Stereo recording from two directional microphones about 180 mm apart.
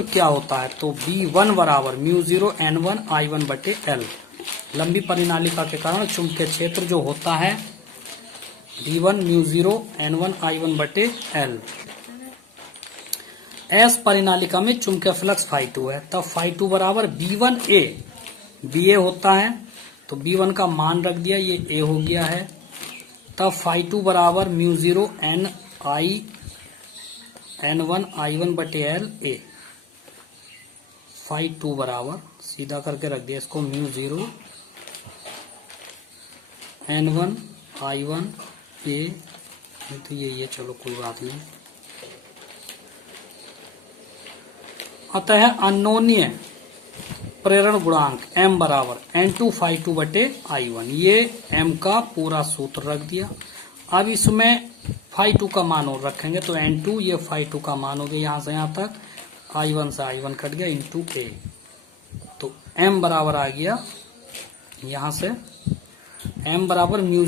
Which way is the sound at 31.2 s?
20° right (ahead or behind).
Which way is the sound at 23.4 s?
20° right (ahead or behind).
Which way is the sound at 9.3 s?
20° right (ahead or behind).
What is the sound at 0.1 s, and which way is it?
Speech, 20° right (ahead or behind).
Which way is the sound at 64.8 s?
20° right (ahead or behind).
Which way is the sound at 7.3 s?
5° right (ahead or behind).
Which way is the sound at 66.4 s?
20° right (ahead or behind).